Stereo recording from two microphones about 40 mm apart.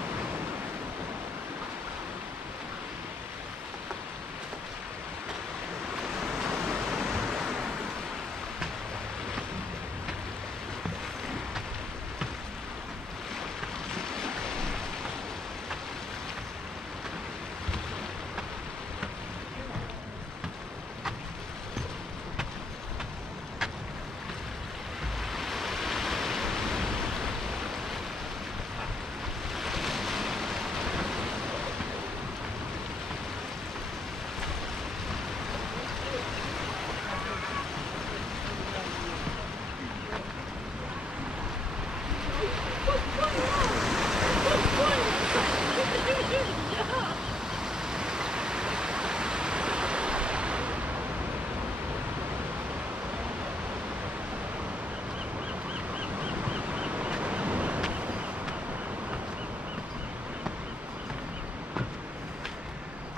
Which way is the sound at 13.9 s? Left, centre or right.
Centre.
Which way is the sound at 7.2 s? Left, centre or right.
Centre.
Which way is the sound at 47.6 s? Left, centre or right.
Centre.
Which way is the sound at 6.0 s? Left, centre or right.
Centre.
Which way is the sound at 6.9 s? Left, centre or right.
Centre.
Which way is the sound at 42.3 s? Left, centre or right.
Centre.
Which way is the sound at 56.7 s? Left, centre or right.
Right.